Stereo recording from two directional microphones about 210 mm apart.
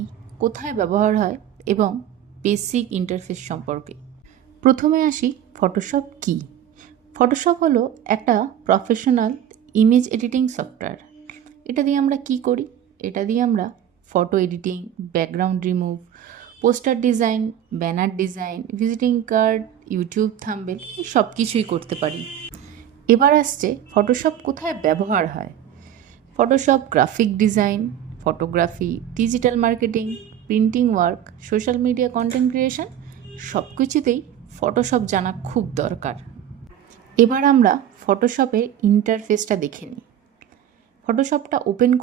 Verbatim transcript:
কোথায় ব্যবহার হয় এবং বেসিক ইন্টারফেস সম্পর্কে। প্রথমে আসি ফটোশপ কি। ফটোশপ হলো একটা প্রফেশনাল ইমেজ এডিটিং সফটওয়্যার। এটা দিয়ে আমরা কি করি? এটা দিয়ে আমরা photo editing, background remove, poster design, banner design, visiting card, YouTube thumbnail এই সব কিছুই করতে পারি। এবার আসছে ফটোশপ কোথায় ব্যবহার হয়। Photoshop graphic design, photography, digital marketing, printing work, social media content creation সব কিছুতেই ফটোশপ জানা খুব দরকার। এবার আমরা ফটোশপের ইন্টারফেসটা দেখে নিই। ফটোশপটা ওপেন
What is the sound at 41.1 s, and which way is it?
A woman's voice, 35° right (ahead or behind).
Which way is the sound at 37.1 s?
40° right (ahead or behind).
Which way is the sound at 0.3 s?
35° right (ahead or behind).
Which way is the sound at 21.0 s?
35° right (ahead or behind).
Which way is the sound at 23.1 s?
40° right (ahead or behind).